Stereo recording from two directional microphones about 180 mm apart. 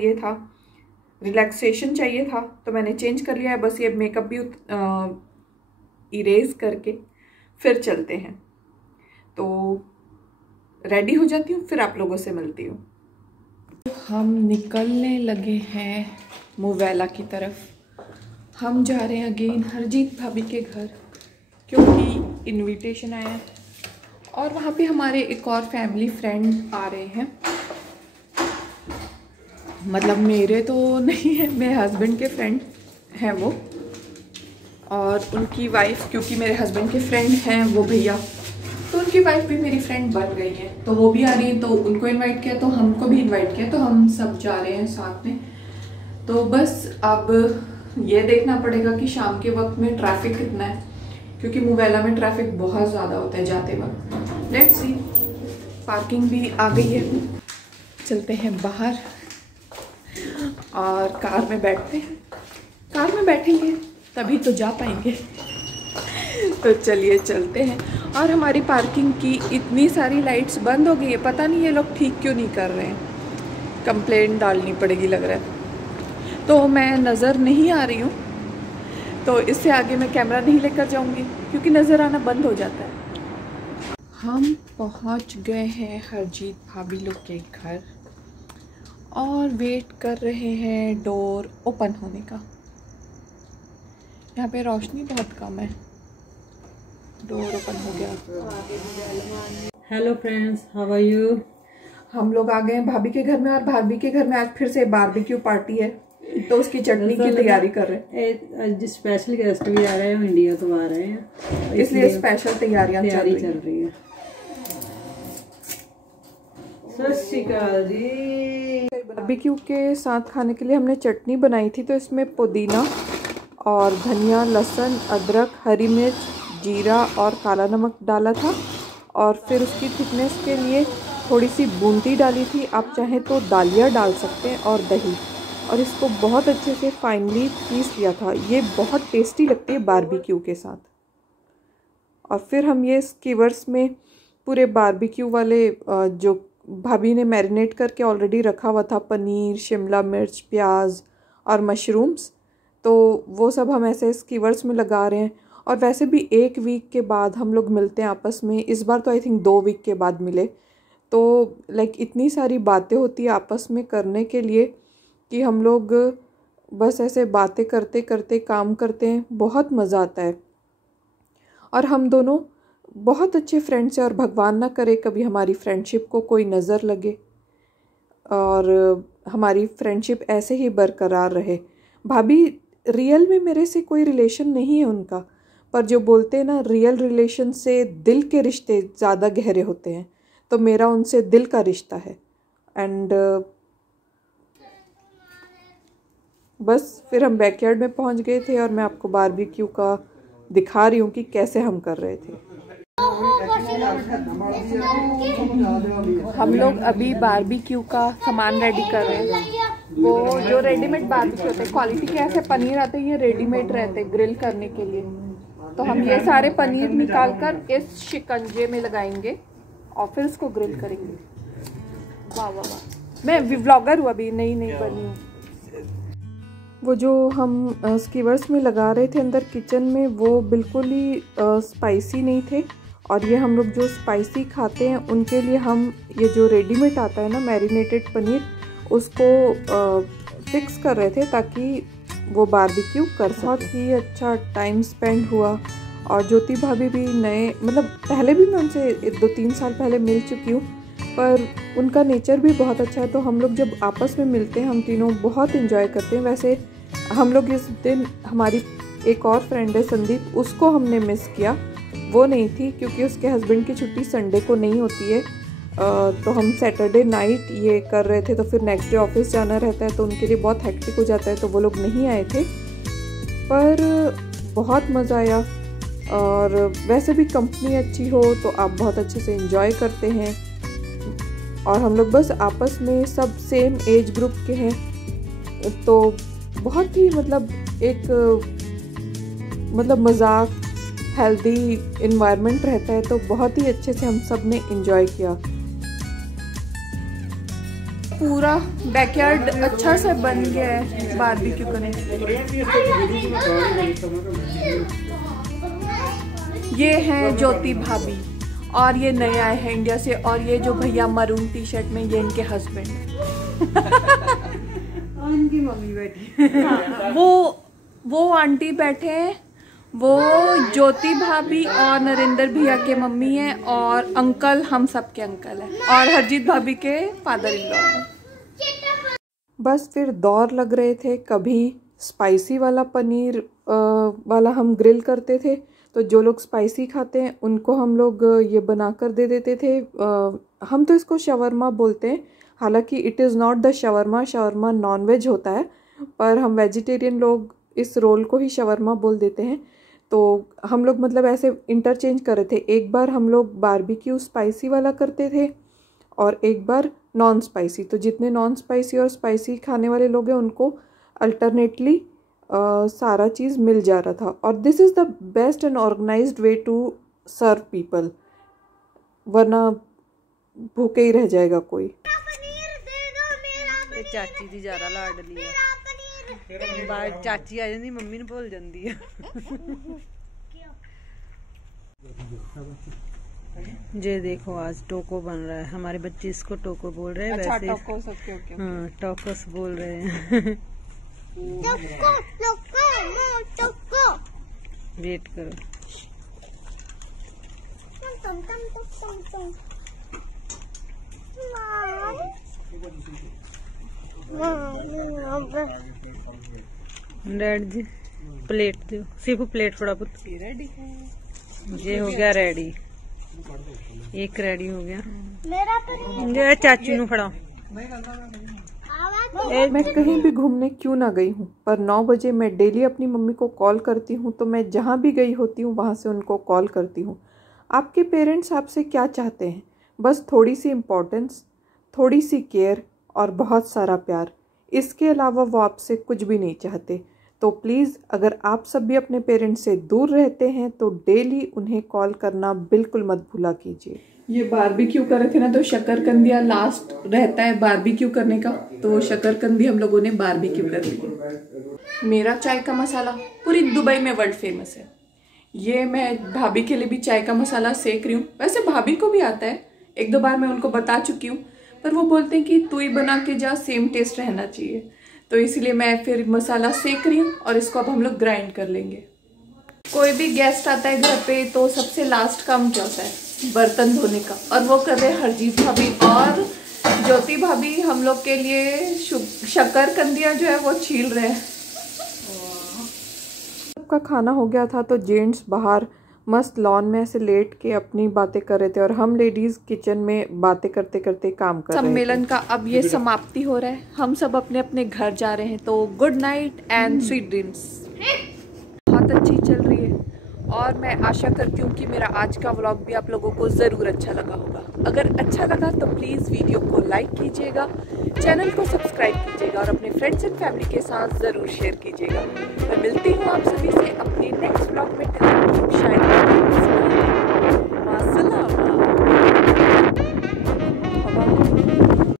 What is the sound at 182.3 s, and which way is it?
A woman's voice, centre (ahead or behind).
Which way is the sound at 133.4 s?
5° right (ahead or behind).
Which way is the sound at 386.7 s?
Centre (ahead or behind).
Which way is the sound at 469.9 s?
5° right (ahead or behind).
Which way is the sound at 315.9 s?
Centre (ahead or behind).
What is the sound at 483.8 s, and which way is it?
A woman's voice, 15° right (ahead or behind).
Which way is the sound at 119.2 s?
10° right (ahead or behind).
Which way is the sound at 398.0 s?
45° left (ahead or behind).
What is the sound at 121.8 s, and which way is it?
Speech, 15° right (ahead or behind).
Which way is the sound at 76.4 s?
5° left (ahead or behind).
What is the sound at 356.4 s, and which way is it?
Speech, 20° right (ahead or behind).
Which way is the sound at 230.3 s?
15° right (ahead or behind).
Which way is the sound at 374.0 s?
5° left (ahead or behind).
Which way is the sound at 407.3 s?
10° right (ahead or behind).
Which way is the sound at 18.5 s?
Centre (ahead or behind).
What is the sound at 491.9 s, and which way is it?
A woman's voice, centre (ahead or behind).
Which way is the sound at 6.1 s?
Centre (ahead or behind).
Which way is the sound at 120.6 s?
5° right (ahead or behind).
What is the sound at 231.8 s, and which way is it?
A woman's voice, 10° right (ahead or behind).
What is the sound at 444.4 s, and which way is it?
Speech, 5° right (ahead or behind).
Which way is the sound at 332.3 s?
20° right (ahead or behind).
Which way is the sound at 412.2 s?
10° right (ahead or behind).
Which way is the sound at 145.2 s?
15° right (ahead or behind).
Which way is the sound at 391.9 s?
40° left (ahead or behind).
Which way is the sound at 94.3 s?
5° left (ahead or behind).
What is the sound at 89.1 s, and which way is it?
Speech, 5° left (ahead or behind).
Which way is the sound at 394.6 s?
10° right (ahead or behind).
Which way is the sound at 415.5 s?
10° left (ahead or behind).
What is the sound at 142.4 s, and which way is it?
Speech, centre (ahead or behind).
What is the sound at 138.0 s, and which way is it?
Speech, centre (ahead or behind).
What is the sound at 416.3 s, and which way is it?
A woman's voice, 10° right (ahead or behind).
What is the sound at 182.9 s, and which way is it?
Speech, 20° right (ahead or behind).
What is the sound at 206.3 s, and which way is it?
A woman's voice, 15° left (ahead or behind).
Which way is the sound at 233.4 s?
Centre (ahead or behind).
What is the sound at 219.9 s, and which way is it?
A woman's voice, 15° left (ahead or behind).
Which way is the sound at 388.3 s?
5° right (ahead or behind).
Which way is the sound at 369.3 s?
20° right (ahead or behind).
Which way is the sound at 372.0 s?
85° right.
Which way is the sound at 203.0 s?
30° right (ahead or behind).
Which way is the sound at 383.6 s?
10° right (ahead or behind).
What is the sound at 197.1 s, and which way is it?
Speech, 5° right (ahead or behind).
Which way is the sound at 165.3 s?
15° right (ahead or behind).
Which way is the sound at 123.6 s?
10° right (ahead or behind).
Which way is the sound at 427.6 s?
15° right (ahead or behind).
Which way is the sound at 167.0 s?
20° right (ahead or behind).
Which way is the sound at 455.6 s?
Centre (ahead or behind).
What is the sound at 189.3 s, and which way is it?
Speech, centre (ahead or behind).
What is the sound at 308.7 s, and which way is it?
A child's voice, 5° right (ahead or behind).